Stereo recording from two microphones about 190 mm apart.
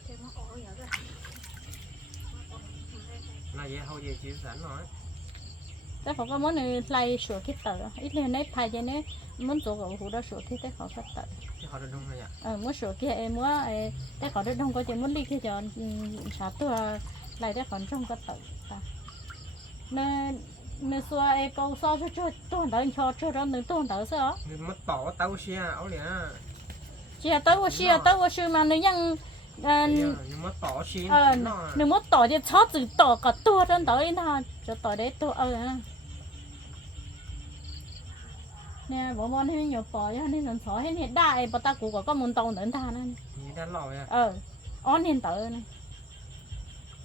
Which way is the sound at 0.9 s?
Centre (ahead or behind).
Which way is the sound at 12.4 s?
25° left (ahead or behind).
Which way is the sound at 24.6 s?
10° right (ahead or behind).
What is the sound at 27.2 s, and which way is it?
Speech, 25° left (ahead or behind).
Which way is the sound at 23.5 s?
25° left (ahead or behind).